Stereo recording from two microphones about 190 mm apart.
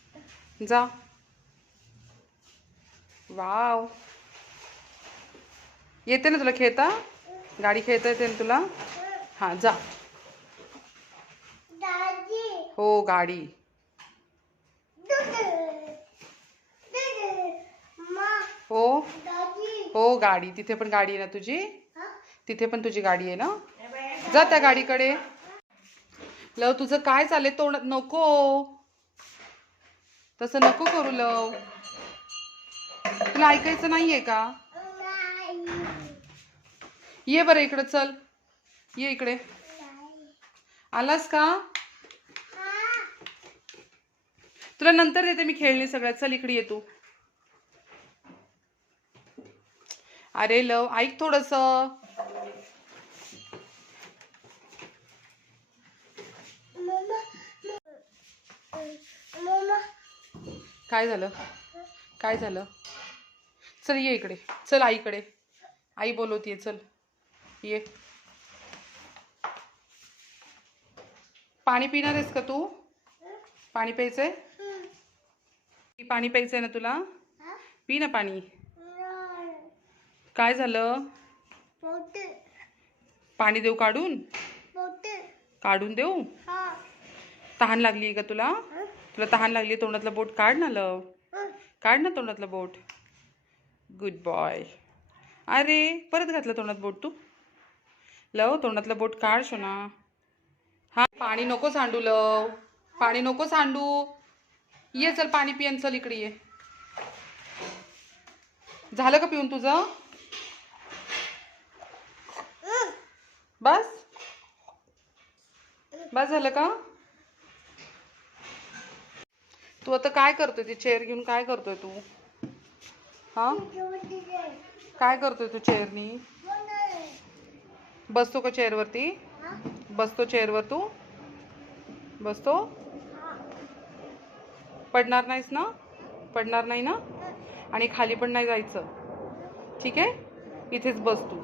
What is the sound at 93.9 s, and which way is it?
A woman's voice, 10° left (ahead or behind).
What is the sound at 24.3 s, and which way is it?
Speech, centre (ahead or behind).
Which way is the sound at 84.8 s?
10° right (ahead or behind).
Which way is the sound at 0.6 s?
5° left (ahead or behind).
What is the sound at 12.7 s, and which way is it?
A woman's voice, centre (ahead or behind).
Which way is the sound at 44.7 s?
5° left (ahead or behind).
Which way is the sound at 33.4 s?
5° right (ahead or behind).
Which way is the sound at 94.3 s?
10° left (ahead or behind).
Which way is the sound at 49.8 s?
5° left (ahead or behind).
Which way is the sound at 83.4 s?
5° left (ahead or behind).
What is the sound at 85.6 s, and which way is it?
A woman's voice, 10° left (ahead or behind).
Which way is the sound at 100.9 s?
5° left (ahead or behind).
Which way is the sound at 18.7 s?
5° left (ahead or behind).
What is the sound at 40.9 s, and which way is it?
Speech, centre (ahead or behind).